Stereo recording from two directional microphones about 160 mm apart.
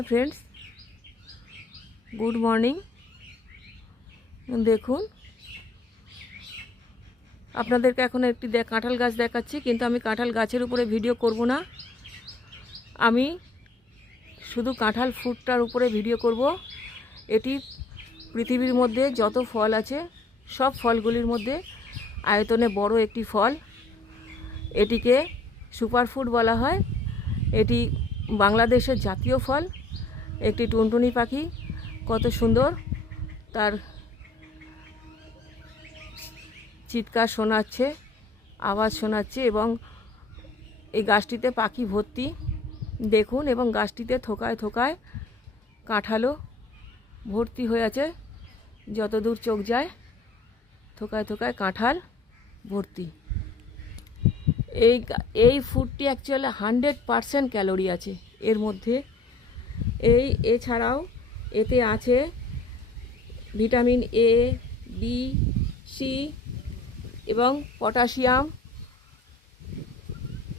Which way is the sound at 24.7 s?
15° left (ahead or behind).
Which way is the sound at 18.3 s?
20° left (ahead or behind).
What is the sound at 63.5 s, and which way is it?
A woman's voice, 30° left (ahead or behind).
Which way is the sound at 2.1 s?
15° left (ahead or behind).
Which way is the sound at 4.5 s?
20° left (ahead or behind).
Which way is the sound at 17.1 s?
15° left (ahead or behind).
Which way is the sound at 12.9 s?
10° left (ahead or behind).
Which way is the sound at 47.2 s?
10° left (ahead or behind).